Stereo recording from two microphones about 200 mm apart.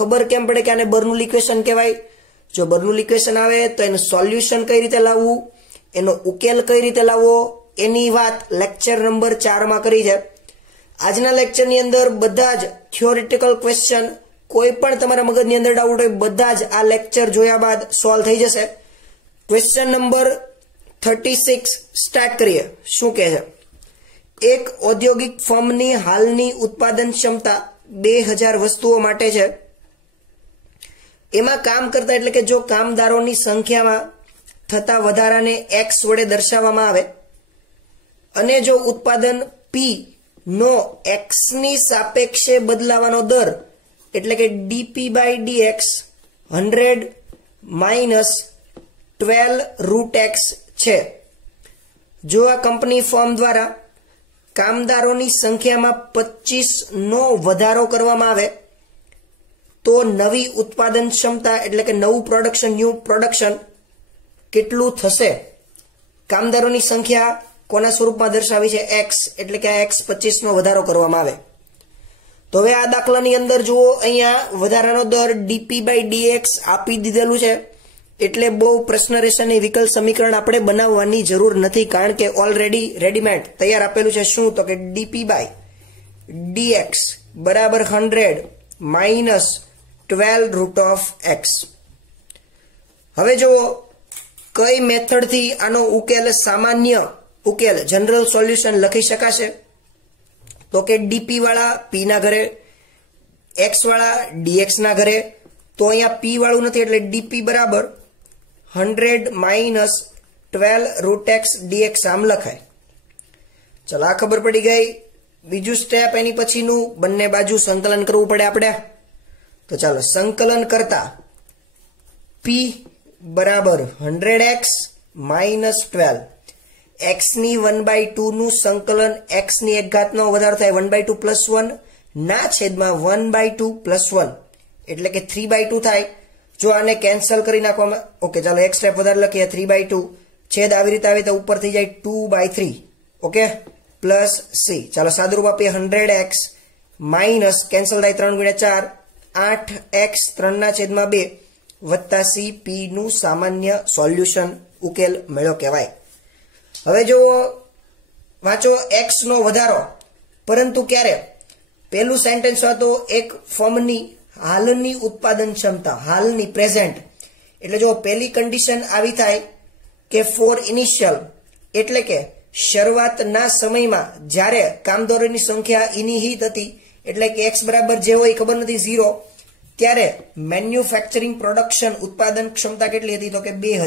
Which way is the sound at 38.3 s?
45° left (ahead or behind).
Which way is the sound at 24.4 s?
45° left (ahead or behind).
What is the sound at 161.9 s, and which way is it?
A woman's voice, 45° left (ahead or behind).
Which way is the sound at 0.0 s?
40° left (ahead or behind).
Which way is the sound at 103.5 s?
50° left (ahead or behind).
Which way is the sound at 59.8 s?
40° left (ahead or behind).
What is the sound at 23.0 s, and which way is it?
Speech, 45° left (ahead or behind).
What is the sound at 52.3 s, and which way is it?
Speech, 40° left (ahead or behind).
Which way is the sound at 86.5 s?
45° left (ahead or behind).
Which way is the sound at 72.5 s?
40° left (ahead or behind).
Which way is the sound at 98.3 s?
55° left (ahead or behind).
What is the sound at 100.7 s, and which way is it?
Speech, 45° left (ahead or behind).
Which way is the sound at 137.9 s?
40° left (ahead or behind).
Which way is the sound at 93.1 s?
45° left (ahead or behind).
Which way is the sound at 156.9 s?
50° left (ahead or behind).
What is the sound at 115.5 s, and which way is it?
Speech, 45° left (ahead or behind).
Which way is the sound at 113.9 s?
50° left (ahead or behind).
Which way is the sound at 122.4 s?
45° left (ahead or behind).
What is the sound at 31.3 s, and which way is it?
Speech, 45° left (ahead or behind).